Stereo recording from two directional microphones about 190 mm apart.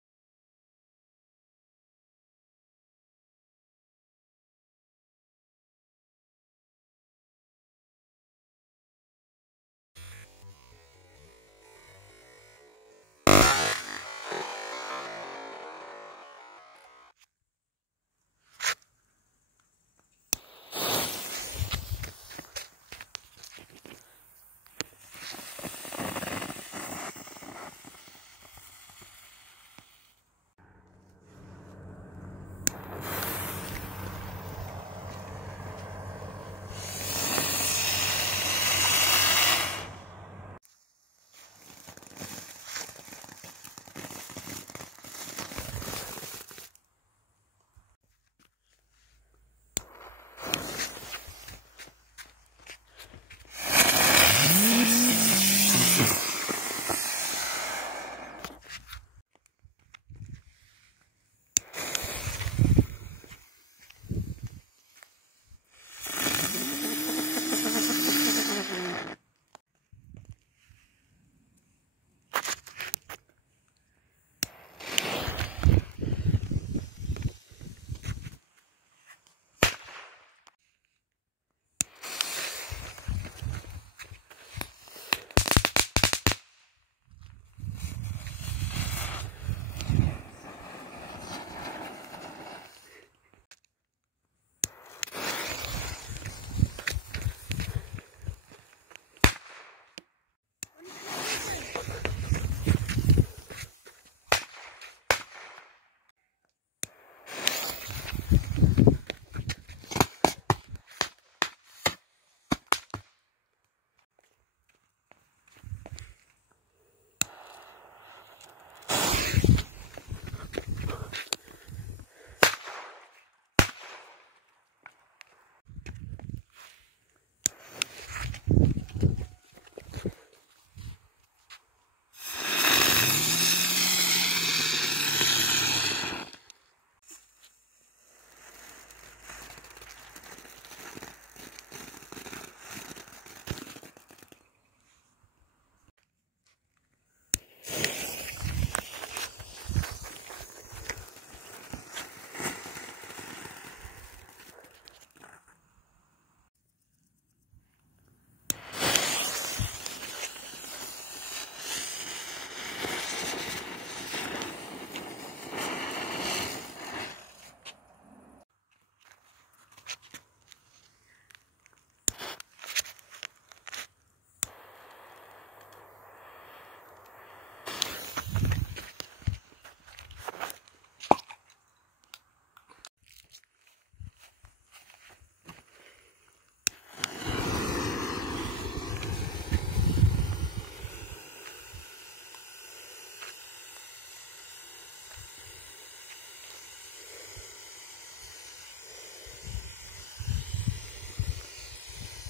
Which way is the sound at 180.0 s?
50° right (ahead or behind).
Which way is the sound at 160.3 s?
10° left (ahead or behind).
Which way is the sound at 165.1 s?
15° left (ahead or behind).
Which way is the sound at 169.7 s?
45° right (ahead or behind).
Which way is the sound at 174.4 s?
Centre (ahead or behind).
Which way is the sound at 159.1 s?
15° right (ahead or behind).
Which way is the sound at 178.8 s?
55° right (ahead or behind).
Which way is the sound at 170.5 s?
70° right (ahead or behind).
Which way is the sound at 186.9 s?
15° left (ahead or behind).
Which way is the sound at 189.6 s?
25° left (ahead or behind).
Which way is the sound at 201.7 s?
10° left (ahead or behind).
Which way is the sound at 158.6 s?
5° left (ahead or behind).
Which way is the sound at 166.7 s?
10° left (ahead or behind).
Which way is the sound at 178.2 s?
60° right (ahead or behind).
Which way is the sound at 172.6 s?
55° right (ahead or behind).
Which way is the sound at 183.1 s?
55° right (ahead or behind).